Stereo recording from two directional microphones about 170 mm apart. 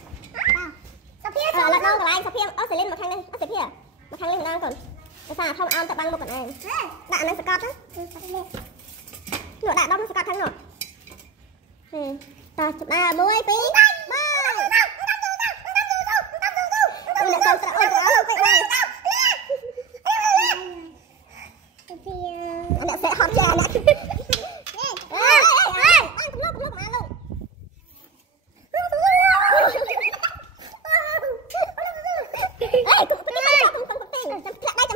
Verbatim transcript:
Ờ, là đâu còn lại Sophia, ó sẽ lên một khăn đây, ó Sophia, một khăn lên đang còn, cái xà thông ăn tại băng một còn này, đạn này Scott á, nửa đạn đông Scott thắng rồi, ta chụp ba mươi tí, ba, ôi lại câu ôi câu ôi câu này, anh sẽ hot trà nè, Ê, cũng có cái này, không không không tiền.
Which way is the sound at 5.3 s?
25° left (ahead or behind).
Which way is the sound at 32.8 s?
25° left (ahead or behind).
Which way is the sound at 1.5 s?
25° left (ahead or behind).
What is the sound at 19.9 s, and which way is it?
Laughter, 15° right (ahead or behind).